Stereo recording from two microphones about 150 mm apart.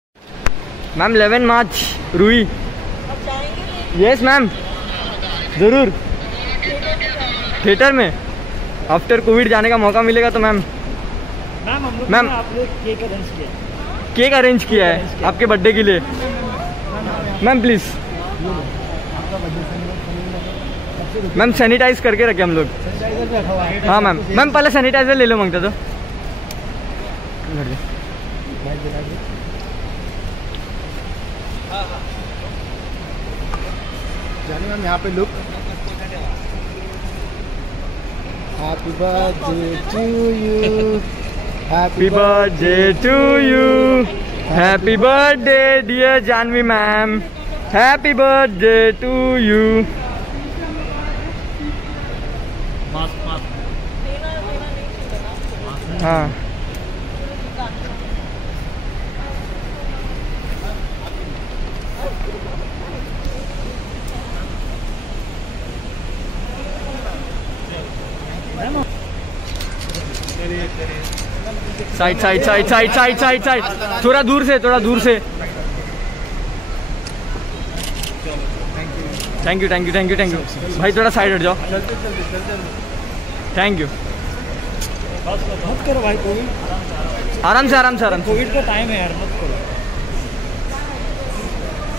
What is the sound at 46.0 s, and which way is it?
Speech, 10° left (ahead or behind).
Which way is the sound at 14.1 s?
5° left (ahead or behind).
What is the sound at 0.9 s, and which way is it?
Speech, 10° left (ahead or behind).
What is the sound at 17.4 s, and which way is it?
Speech, 15° right (ahead or behind).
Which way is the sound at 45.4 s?
20° left (ahead or behind).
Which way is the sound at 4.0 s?
20° left (ahead or behind).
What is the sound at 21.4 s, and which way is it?
Speech, 10° left (ahead or behind).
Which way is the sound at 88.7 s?
65° left (ahead or behind).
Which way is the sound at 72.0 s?
Centre (ahead or behind).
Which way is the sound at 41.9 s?
15° left (ahead or behind).